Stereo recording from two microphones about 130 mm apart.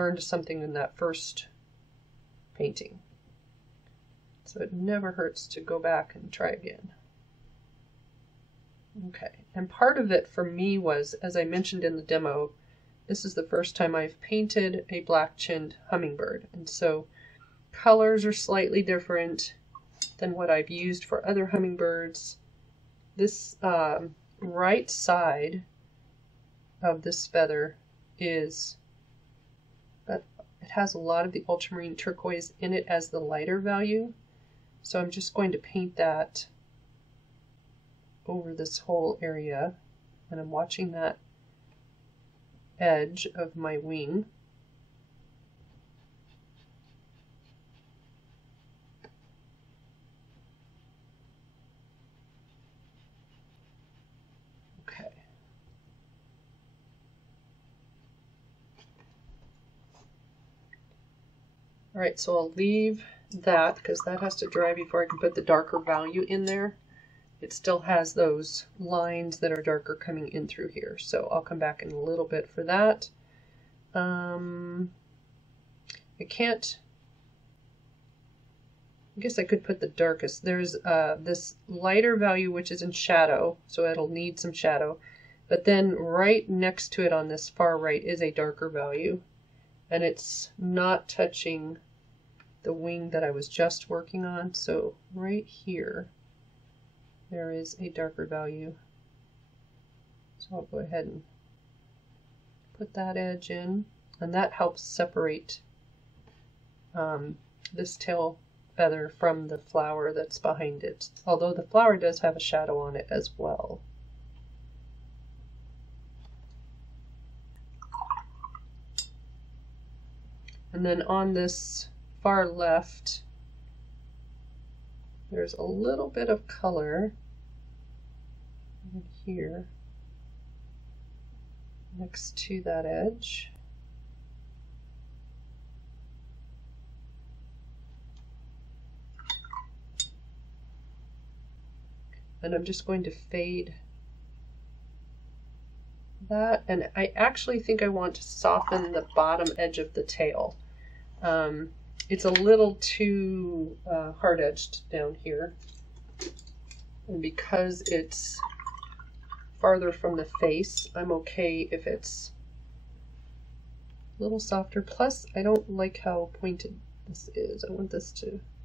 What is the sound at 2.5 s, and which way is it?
Speech, centre (ahead or behind).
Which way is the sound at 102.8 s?
5° left (ahead or behind).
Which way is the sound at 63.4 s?
5° left (ahead or behind).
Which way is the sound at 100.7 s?
5° left (ahead or behind).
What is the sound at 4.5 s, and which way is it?
Speech, centre (ahead or behind).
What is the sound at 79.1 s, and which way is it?
Speech, 5° left (ahead or behind).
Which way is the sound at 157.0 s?
5° left (ahead or behind).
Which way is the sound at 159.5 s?
5° left (ahead or behind).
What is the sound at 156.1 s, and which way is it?
Tick-tock, 20° left (ahead or behind).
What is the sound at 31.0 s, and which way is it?
Speech, 5° left (ahead or behind).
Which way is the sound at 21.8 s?
20° left (ahead or behind).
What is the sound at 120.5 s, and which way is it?
Speech, centre (ahead or behind).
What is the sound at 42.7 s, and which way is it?
Speech, 5° left (ahead or behind).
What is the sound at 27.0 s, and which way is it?
Speech, 5° left (ahead or behind).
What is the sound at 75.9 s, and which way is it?
Speech, 5° left (ahead or behind).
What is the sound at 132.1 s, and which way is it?
Speech, 5° left (ahead or behind).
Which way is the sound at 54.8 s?
5° left (ahead or behind).